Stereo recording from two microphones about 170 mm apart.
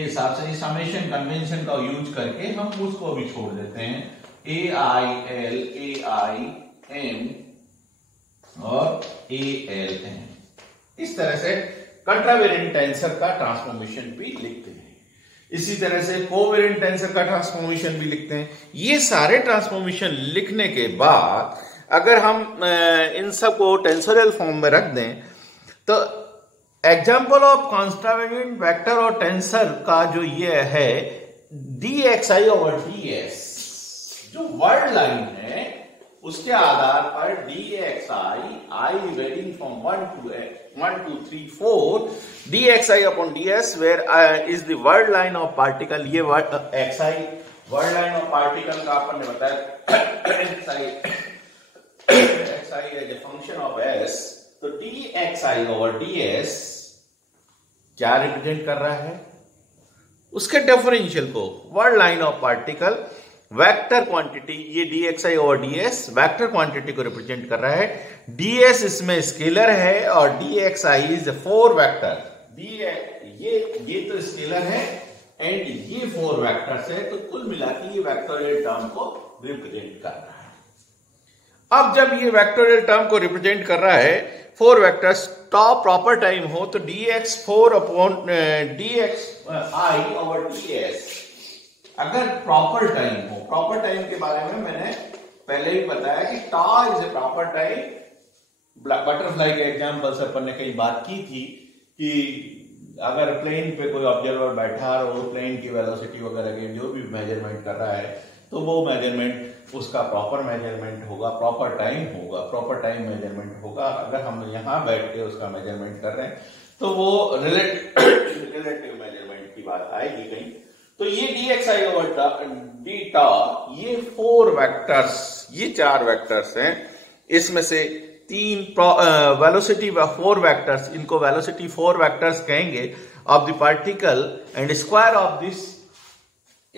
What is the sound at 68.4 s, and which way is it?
A man's voice, 5° left (ahead or behind).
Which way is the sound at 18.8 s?
Centre (ahead or behind).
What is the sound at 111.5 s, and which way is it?
A man's voice, 35° left (ahead or behind).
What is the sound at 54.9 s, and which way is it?
A man's voice, 20° left (ahead or behind).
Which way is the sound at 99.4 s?
35° left (ahead or behind).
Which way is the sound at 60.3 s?
Centre (ahead or behind).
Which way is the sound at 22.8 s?
5° left (ahead or behind).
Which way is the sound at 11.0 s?
Centre (ahead or behind).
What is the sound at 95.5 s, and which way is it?
A man's voice, 20° left (ahead or behind).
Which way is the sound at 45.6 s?
10° left (ahead or behind).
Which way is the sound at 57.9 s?
15° left (ahead or behind).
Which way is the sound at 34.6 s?
25° left (ahead or behind).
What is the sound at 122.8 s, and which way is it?
Speech, 20° left (ahead or behind).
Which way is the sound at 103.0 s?
40° left (ahead or behind).